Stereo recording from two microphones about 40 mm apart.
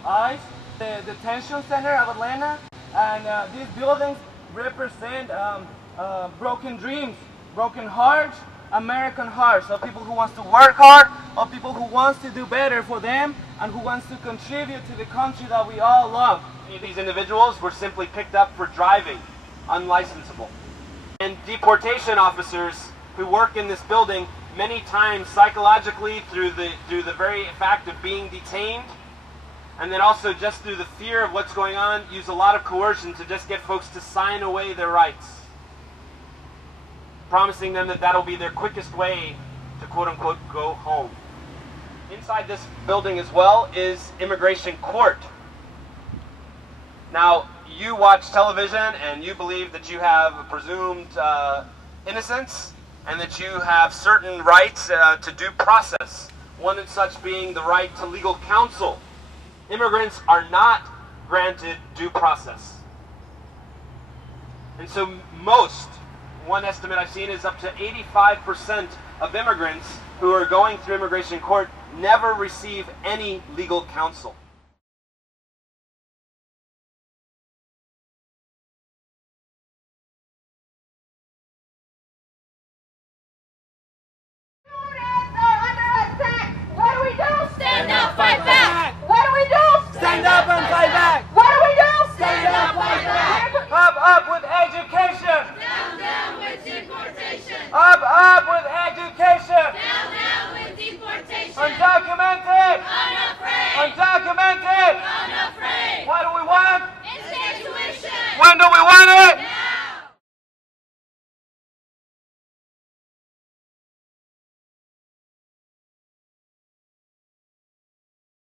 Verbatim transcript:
ICE, the detention center of Atlanta, and uh, these buildings represent um, uh, broken dreams, broken hearts, American hearts, of people who wants to work hard, of people who wants to do better for them, and who wants to contribute to the country that we all love. These individuals were simply picked up for driving unlicensable. And deportation officers who work in this building many times psychologically through the, through the very fact of being detained, and then also just through the fear of what's going on, use a lot of coercion to just get folks to sign away their rights, promising them that that'll be their quickest way to quote-unquote go home. Inside this building as well is immigration court. Now, you watch television and you believe that you have a presumed uh, innocence and that you have certain rights uh, to due process, one of such being the right to legal counsel. Immigrants are not granted due process. And so most, one estimate I've seen is up to eighty-five percent of immigrants who are going through immigration court never receive any legal counsel. Students are under attack. What do we do? Stand up, fight back. What do we do? Stand up and fight back. What do we do? Stand up, fight back. Up, up with education. Down, down with deportation. Up, up with education. Down, down with deportation. Undocumented. Unafraid. Undocumented. Unafraid. What do we want? Instant tuition. When do we want it? Now.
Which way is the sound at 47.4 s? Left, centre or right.
Right.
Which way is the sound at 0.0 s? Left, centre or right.
Centre.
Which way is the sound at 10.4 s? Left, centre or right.
Centre.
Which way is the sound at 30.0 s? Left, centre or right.
Centre.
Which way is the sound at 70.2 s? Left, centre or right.
Centre.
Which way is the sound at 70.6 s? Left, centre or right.
Centre.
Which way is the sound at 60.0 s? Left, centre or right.
Left.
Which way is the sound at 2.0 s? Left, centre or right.
Left.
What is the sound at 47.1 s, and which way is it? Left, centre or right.
Speech, right.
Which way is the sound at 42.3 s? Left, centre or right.
Centre.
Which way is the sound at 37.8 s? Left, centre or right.
Centre.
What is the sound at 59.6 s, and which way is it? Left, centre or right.
Speech, centre.